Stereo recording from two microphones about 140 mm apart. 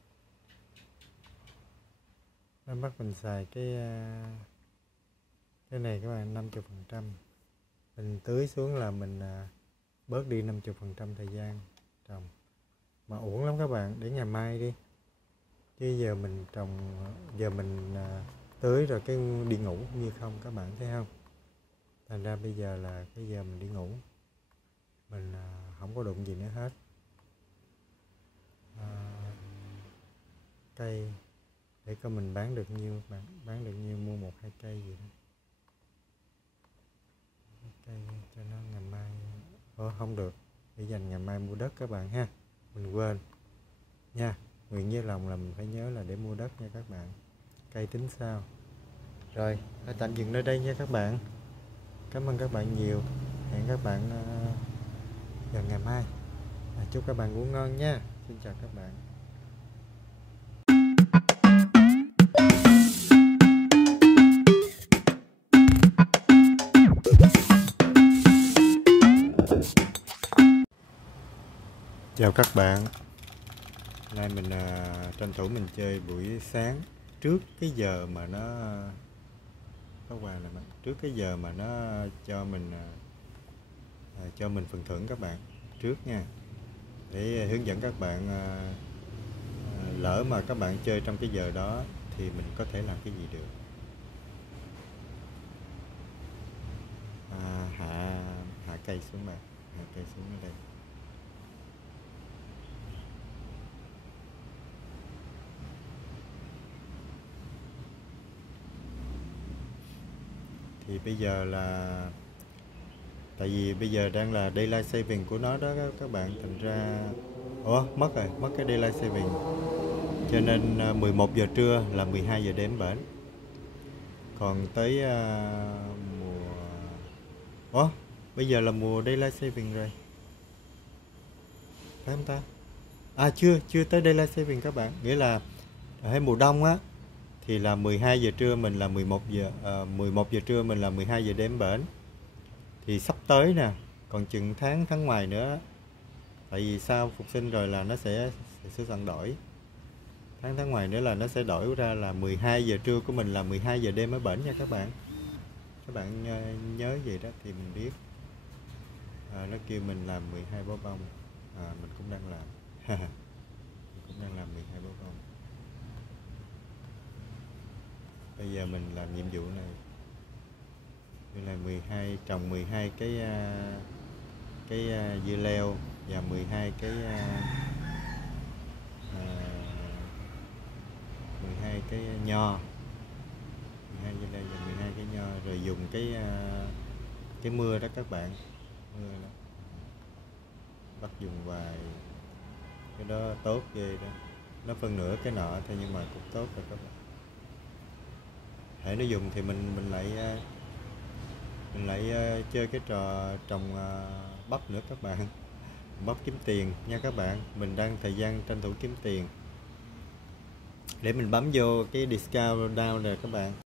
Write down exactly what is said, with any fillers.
Nó bắt mình xài cái cái này các bạn, năm mươi phần trăm. Mình tưới xuống là mình bớt đi năm mươi phần trăm thời gian trồng. Mà uổng lắm các bạn, để ngày mai đi. Chứ giờ mình trồng, giờ mình tưới rồi cái đi ngủ như không, các bạn thấy không? Thành ra bây giờ là cái giờ mình đi ngủ, mình không có đụng gì nữa hết. À, cây để coi mình bán được nhiêu, bạn bán được nhiêu mua một hai cây gì đó. Cây cho nó ngày mai. Ồ, không được, để dành ngày mai mua đất các bạn ha. Mình quên nha, nguyện với lòng là mình phải nhớ là để mua đất nha các bạn. Cây tính sao. Rồi, tạm dừng nơi đây nha các bạn. Cảm ơn các bạn nhiều. Hẹn các bạn uh, vào ngày mai. À, chúc các bạn ngủ ngon nha. Xin chào các bạn. Chào các bạn. Nay mình uh, tranh thủ mình chơi buổi sáng trước cái giờ mà nó có quà là trước cái giờ mà nó cho mình uh, cho mình phần thưởng các bạn trước nha, để hướng dẫn các bạn uh, uh, lỡ mà các bạn chơi trong cái giờ đó thì mình có thể làm cái gì được. À, hạ hạ cây xuống bạn, hạ cây xuống ở đây. Thì bây giờ là tại vì bây giờ đang là daylight saving của nó đó các bạn, thành ra ủa mất rồi, mất cái daylight saving, cho nên mười một giờ trưa là mười hai giờ đêm bển. Còn tới uh, mùa ủa bây giờ là mùa daylight saving rồi phải không ta? À chưa chưa tới daylight saving các bạn, nghĩa là ở mùa đông á thì là mười hai giờ trưa mình là mười một giờ, uh, mười một giờ trưa mình là mười hai giờ đêm bển. Thì sắp tới nè, còn chừng tháng tháng ngoài nữa, tại vì sao phục sinh rồi là nó sẽ sẽ sẵn đổi. Tháng tháng ngoài nữa là nó sẽ đổi ra là mười hai giờ trưa của mình là mười hai giờ đêm mới bển nha các bạn. Các bạn nhớ vậy đó thì mình biết. À, nó kêu mình làm mười hai bó bông, à, mình cũng đang làm. Mình cũng đang làm mười hai bó bông. Bây giờ mình làm nhiệm vụ này, như là mười hai trồng mười hai cái cái dưa leo và mười hai cái mười hai cái nho, mười hai dưa leo và mười hai cái nho, rồi dùng cái cái mưa đó các bạn, mưa đó bắt dùng vài cái đó tốt ghê đó, nó phân nửa cái nọ thôi nhưng mà cũng tốt rồi các bạn. Hãy nó dùng thì mình mình lại mình lại uh, chơi cái trò trồng uh, bắp nữa các bạn, bắp kiếm tiền nha các bạn. Mình đang thời gian tranh thủ kiếm tiền để mình bấm vô cái discount down rồi các bạn.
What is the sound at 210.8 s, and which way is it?
Speech, 65° left (ahead or behind).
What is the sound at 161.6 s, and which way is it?
Speech, 50° left (ahead or behind).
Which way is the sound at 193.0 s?
60° left (ahead or behind).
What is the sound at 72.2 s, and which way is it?
Speech, 85° left.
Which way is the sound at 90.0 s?
50° left (ahead or behind).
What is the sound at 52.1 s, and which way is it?
Speech, 10° left (ahead or behind).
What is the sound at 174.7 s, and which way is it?
Speech, 55° left (ahead or behind).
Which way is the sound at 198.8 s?
60° left (ahead or behind).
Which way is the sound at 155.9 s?
55° left (ahead or behind).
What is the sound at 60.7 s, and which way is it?
Music, centre (ahead or behind).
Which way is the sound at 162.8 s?
60° left (ahead or behind).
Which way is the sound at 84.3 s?
60° left (ahead or behind).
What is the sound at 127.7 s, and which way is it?
Speech, 60° left (ahead or behind).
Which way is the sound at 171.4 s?
60° left (ahead or behind).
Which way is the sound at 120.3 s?
60° left (ahead or behind).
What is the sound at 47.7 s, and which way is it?
Speech, 15° left (ahead or behind).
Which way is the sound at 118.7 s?
60° left (ahead or behind).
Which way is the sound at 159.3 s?
60° left (ahead or behind).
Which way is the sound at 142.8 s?
60° left (ahead or behind).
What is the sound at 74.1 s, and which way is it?
Speech, 45° left (ahead or behind).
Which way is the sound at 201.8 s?
60° left (ahead or behind).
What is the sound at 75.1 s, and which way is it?
Speech, 60° left (ahead or behind).